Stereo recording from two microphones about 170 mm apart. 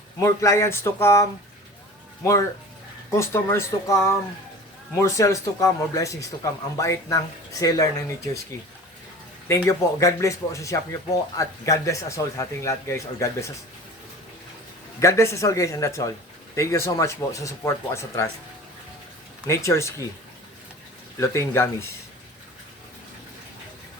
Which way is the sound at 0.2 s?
15° left (ahead or behind).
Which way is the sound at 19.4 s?
15° left (ahead or behind).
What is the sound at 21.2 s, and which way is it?
Speech, 15° left (ahead or behind).